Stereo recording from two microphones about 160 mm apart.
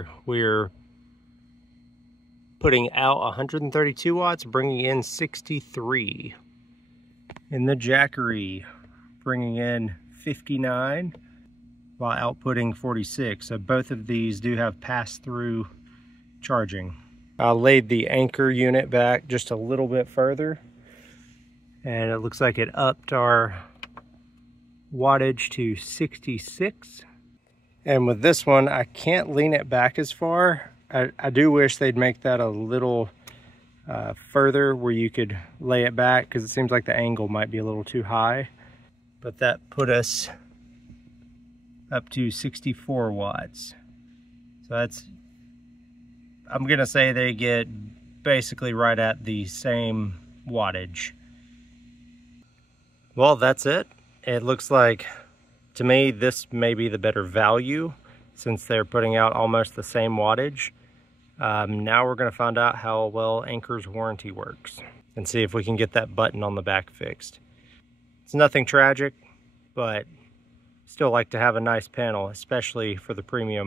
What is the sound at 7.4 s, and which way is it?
Speech, 15° left (ahead or behind).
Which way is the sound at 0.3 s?
30° left (ahead or behind).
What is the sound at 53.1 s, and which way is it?
Speech, 5° left (ahead or behind).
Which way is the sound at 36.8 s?
15° left (ahead or behind).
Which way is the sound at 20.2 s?
25° right (ahead or behind).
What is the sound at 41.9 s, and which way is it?
Speech, 10° left (ahead or behind).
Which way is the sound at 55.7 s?
5° left (ahead or behind).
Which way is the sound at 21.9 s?
15° left (ahead or behind).